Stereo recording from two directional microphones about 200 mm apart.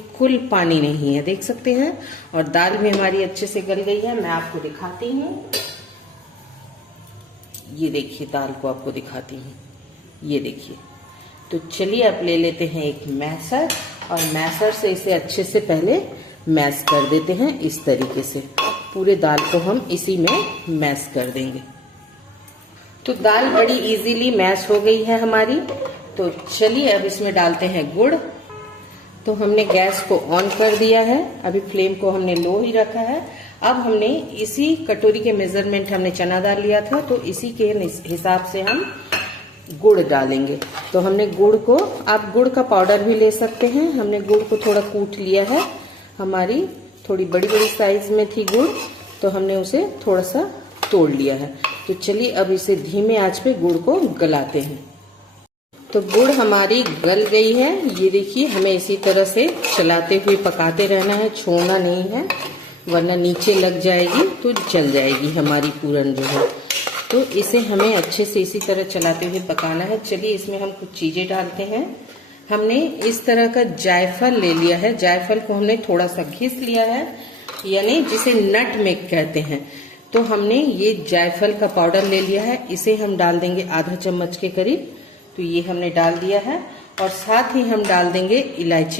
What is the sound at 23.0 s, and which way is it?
A woman's voice, 20° left (ahead or behind).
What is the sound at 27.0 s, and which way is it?
A woman's voice, 35° left (ahead or behind).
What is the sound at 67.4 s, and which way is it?
A woman's voice, 25° left (ahead or behind).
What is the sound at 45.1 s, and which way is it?
Speech, 25° left (ahead or behind).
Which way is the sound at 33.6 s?
40° left (ahead or behind).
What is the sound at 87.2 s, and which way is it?
A woman's voice, 35° left (ahead or behind).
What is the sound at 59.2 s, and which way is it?
Speech, 30° left (ahead or behind).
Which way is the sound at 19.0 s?
25° left (ahead or behind).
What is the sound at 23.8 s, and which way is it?
A woman's voice, 10° left (ahead or behind).